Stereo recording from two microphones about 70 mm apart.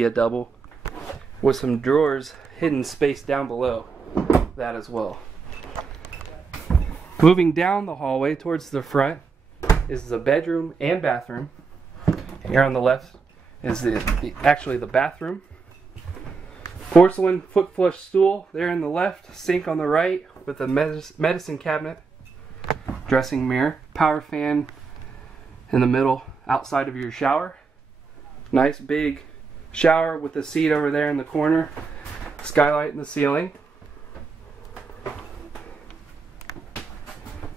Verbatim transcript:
a double with some drawers hidden space down below that as well. Moving down the hallway towards the front is the bedroom and bathroom. Here on the left is the, the actually the bathroom. Porcelain foot flush stool there in the left, sink on the right with a med medicine cabinet, dressing mirror, power fan in the middle outside of your shower. Nice big shower with a seat over there in the corner, skylight in the ceiling.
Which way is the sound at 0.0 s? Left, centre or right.
Centre.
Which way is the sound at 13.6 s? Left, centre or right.
Centre.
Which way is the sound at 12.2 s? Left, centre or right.
Centre.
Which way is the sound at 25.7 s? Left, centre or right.
Centre.